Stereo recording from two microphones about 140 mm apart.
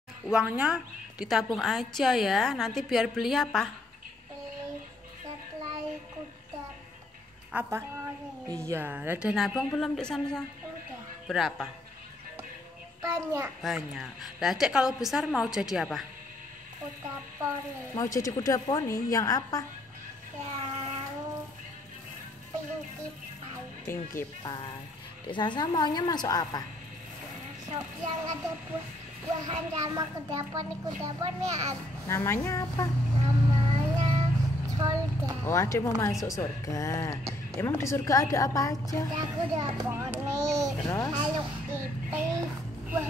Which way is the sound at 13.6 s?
Centre (ahead or behind).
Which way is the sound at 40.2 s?
20° right (ahead or behind).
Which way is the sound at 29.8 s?
25° right (ahead or behind).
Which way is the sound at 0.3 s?
5° right (ahead or behind).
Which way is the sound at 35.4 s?
20° left (ahead or behind).